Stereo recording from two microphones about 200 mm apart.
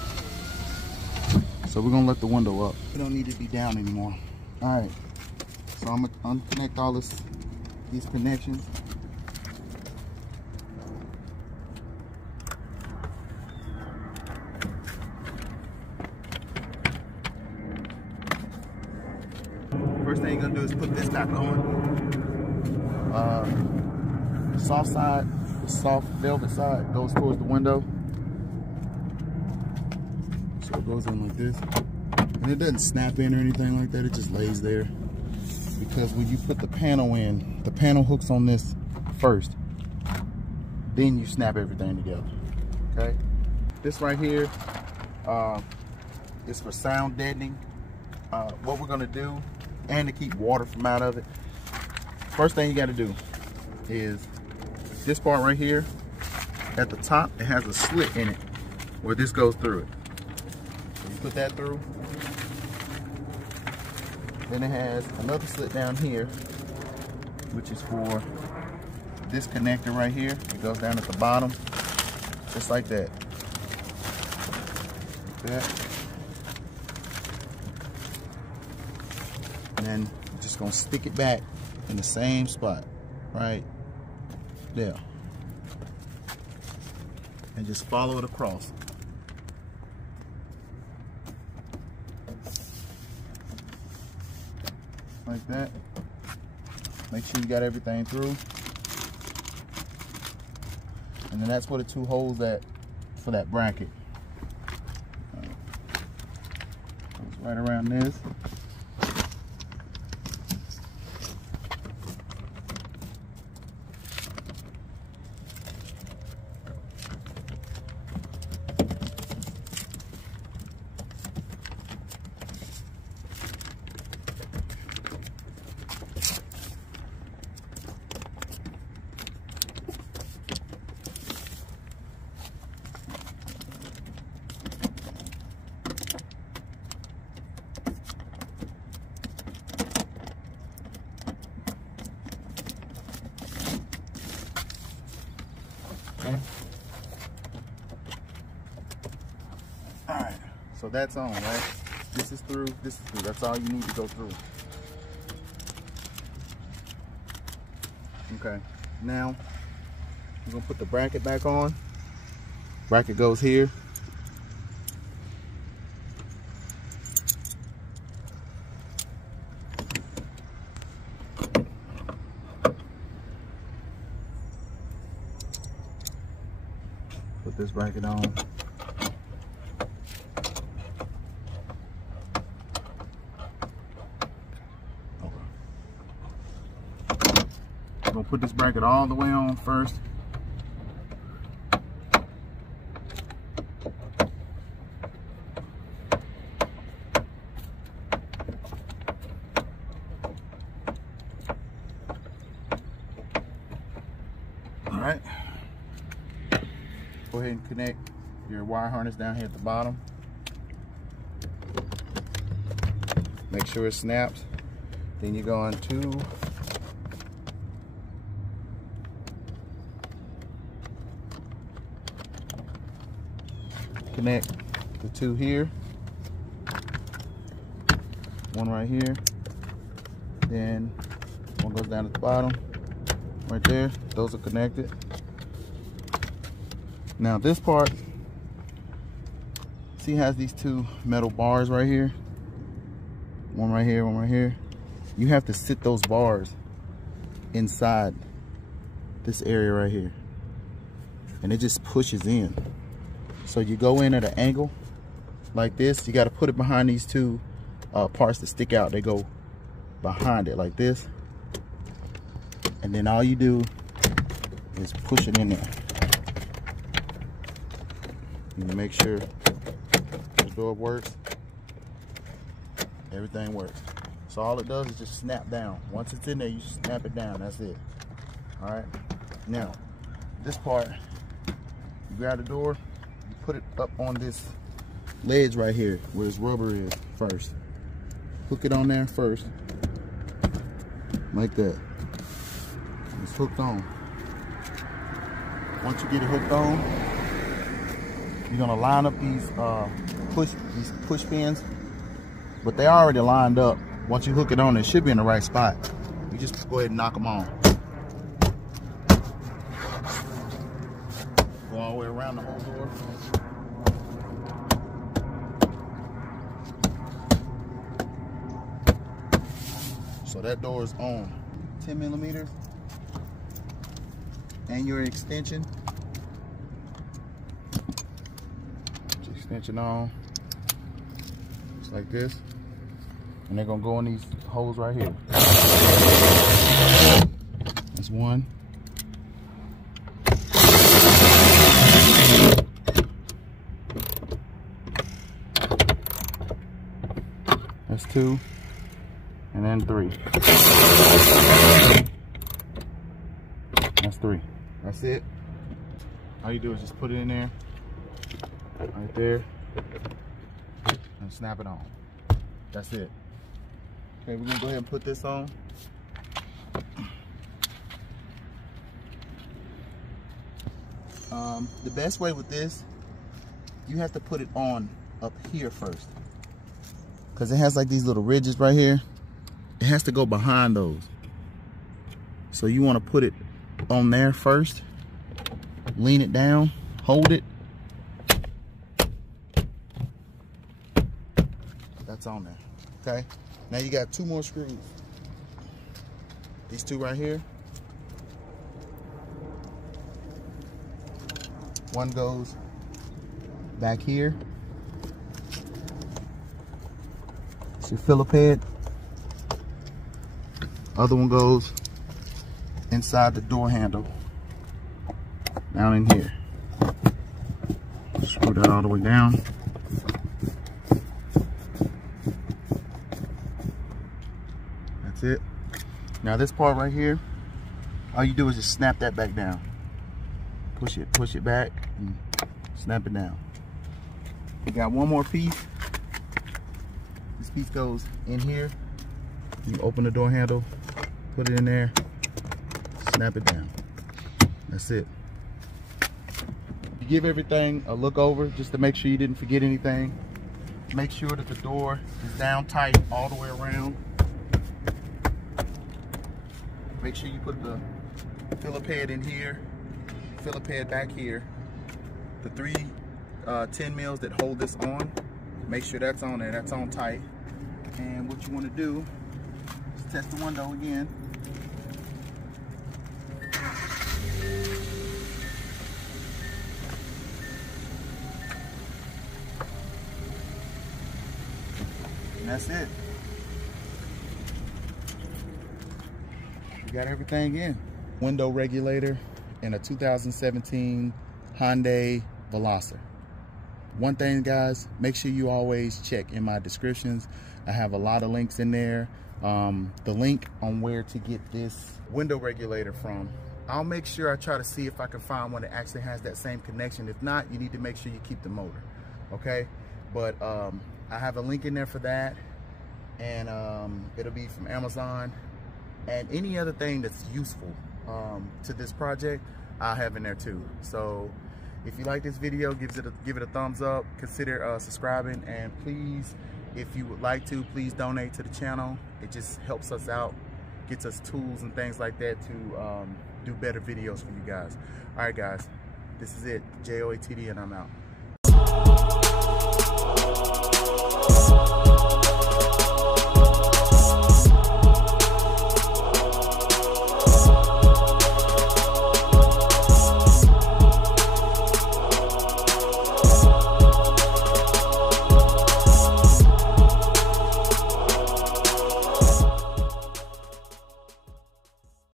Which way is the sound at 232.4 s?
15° left (ahead or behind).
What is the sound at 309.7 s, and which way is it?
Zipper, 5° left (ahead or behind).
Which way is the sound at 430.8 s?
5° right (ahead or behind).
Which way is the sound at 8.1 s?
35° left (ahead or behind).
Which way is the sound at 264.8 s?
15° left (ahead or behind).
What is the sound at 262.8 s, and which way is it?
Speech, 10° left (ahead or behind).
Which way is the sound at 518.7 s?
5° left (ahead or behind).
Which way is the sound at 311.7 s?
Centre (ahead or behind).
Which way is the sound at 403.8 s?
35° right (ahead or behind).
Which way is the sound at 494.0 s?
50° right (ahead or behind).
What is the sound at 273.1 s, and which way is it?
Speech, centre (ahead or behind).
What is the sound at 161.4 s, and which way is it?
Speech, 30° right (ahead or behind).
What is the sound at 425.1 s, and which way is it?
Speech, centre (ahead or behind).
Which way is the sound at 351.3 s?
20° left (ahead or behind).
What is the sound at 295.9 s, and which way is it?
Speech, 20° right (ahead or behind).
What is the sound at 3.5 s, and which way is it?
Speech, 20° left (ahead or behind).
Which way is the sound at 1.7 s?
15° right (ahead or behind).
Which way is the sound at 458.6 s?
5° right (ahead or behind).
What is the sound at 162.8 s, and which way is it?
Speech, 35° right (ahead or behind).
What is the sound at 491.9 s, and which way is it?
Speech, 50° right (ahead or behind).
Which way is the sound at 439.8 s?
45° right (ahead or behind).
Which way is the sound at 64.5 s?
20° right (ahead or behind).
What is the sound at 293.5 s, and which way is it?
Speech, 35° right (ahead or behind).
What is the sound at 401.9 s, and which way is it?
Speech, 20° right (ahead or behind).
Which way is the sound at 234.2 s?
Centre (ahead or behind).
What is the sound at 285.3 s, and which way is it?
Speech, 35° right (ahead or behind).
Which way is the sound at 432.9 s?
10° right (ahead or behind).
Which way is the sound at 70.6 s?
Centre (ahead or behind).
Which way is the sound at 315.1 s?
5° right (ahead or behind).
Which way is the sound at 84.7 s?
30° right (ahead or behind).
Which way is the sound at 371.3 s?
5° left (ahead or behind).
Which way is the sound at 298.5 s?
5° right (ahead or behind).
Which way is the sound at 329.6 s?
25° right (ahead or behind).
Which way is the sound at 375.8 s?
Centre (ahead or behind).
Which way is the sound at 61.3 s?
5° left (ahead or behind).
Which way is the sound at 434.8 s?
15° left (ahead or behind).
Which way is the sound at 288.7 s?
30° right (ahead or behind).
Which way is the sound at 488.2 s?
35° right (ahead or behind).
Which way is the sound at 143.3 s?
Centre (ahead or behind).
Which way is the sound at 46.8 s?
Centre (ahead or behind).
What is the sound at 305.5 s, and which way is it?
Speech, 10° right (ahead or behind).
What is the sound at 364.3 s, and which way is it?
Speech, 25° right (ahead or behind).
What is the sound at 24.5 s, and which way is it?
Speech, 25° right (ahead or behind).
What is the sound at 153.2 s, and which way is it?
Speech, centre (ahead or behind).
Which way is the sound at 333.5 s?
30° right (ahead or behind).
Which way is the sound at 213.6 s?
5° left (ahead or behind).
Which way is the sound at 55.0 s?
25° right (ahead or behind).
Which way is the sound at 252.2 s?
15° left (ahead or behind).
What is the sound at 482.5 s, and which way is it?
Speech, 15° right (ahead or behind).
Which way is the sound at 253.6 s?
10° left (ahead or behind).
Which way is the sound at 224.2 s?
5° left (ahead or behind).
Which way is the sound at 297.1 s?
55° left (ahead or behind).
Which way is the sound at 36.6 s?
40° right (ahead or behind).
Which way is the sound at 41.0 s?
20° right (ahead or behind).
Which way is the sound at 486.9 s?
40° left (ahead or behind).